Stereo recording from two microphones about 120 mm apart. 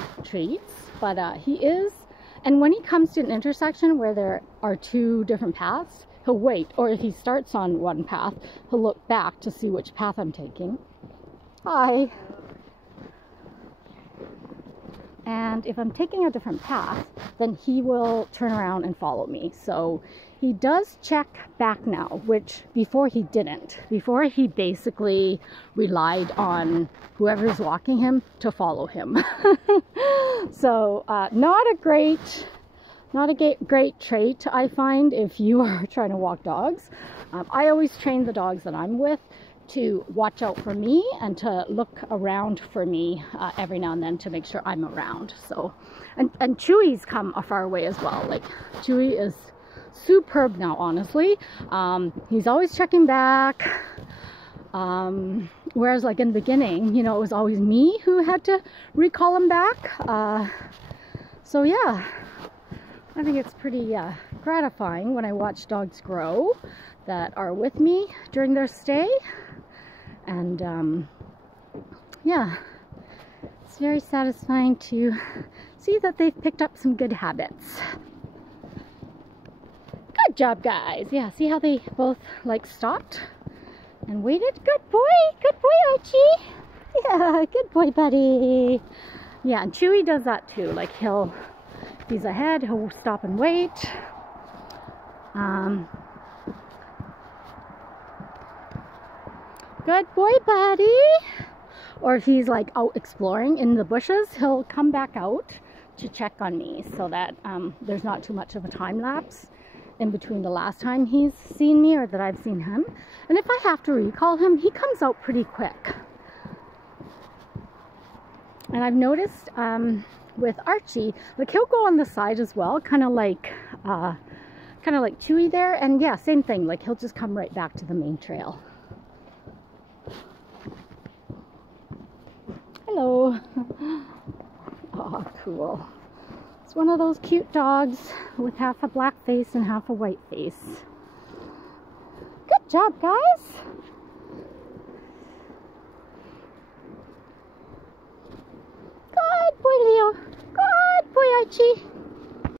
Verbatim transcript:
traits, but uh, he is, and when he comes to an intersection where there are two different paths, he'll wait, or if he starts on one path, he'll look back to see which path I'm taking. Hi. And if I'm taking a different path, then he will turn around and follow me. So he does check back now, which before he didn't. Before he basically relied on whoever's walking him to follow him. So uh, not a great, not a great trait, I find, if you are trying to walk dogs. Um, I always train the dogs that I'm with to watch out for me and to look around for me uh, every now and then to make sure I'm around. So, and, and Chewy's come a far way as well. Like, Chewy is superb now, honestly. Um, he's always checking back. Um, whereas like in the beginning, you know, it was always me who had to recall him back. Uh, so yeah, I think it's pretty uh, gratifying when I watch dogs grow that are with me during their stay. And um, yeah, it's very satisfying to see that they've picked up some good habits. Good job, guys. Yeah, see how they both like stopped and waited? Good boy, good boy, Archie. Yeah, good boy, buddy. Yeah, and Chewy does that too. Like, he'll, if he's ahead, he'll stop and wait. Um, Good boy, buddy. Or if he's like out exploring in the bushes, he'll come back out to check on me so that um, there's not too much of a time lapse in between the last time he's seen me or that I've seen him. And if I have to recall him, he comes out pretty quick. And I've noticed um, with Archie, like, he'll go on the side as well, kind of like uh, kind of like Chewy there. And yeah, same thing, like he'll just come right back to the main trail. Hello. Oh, cool. It's one of those cute dogs with half a black face and half a white face. Good job, guys. Good boy, Leo. Good boy, Archie.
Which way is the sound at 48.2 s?
40° left (ahead or behind).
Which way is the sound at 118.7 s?
25° left (ahead or behind).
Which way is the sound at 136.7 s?
30° left (ahead or behind).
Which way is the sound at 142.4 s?
25° left (ahead or behind).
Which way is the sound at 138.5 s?
15° left (ahead or behind).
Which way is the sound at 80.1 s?
40° left (ahead or behind).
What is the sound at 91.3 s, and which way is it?
Speech, 25° left (ahead or behind).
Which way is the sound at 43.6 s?
45° left (ahead or behind).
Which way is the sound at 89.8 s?
15° left (ahead or behind).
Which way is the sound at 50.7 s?
40° left (ahead or behind).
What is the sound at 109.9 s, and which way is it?
Speech, 25° left (ahead or behind).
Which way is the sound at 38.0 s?
40° left (ahead or behind).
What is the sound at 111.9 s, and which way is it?
Speech, 20° left (ahead or behind).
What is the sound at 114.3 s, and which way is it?
Speech, 40° left (ahead or behind).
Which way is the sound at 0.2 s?
35° left (ahead or behind).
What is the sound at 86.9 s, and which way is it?
Speech, 25° left (ahead or behind).